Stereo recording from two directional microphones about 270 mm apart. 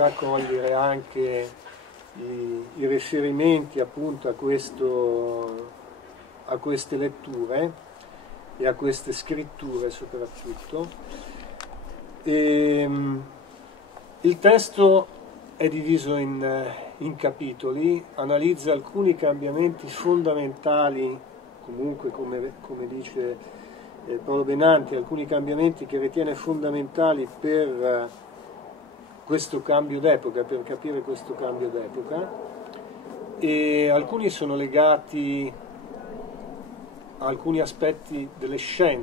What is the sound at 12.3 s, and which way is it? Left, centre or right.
Speech, right.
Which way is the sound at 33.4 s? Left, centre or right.
Right.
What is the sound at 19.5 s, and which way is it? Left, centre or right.
Speech, right.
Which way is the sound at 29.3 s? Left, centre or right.
Right.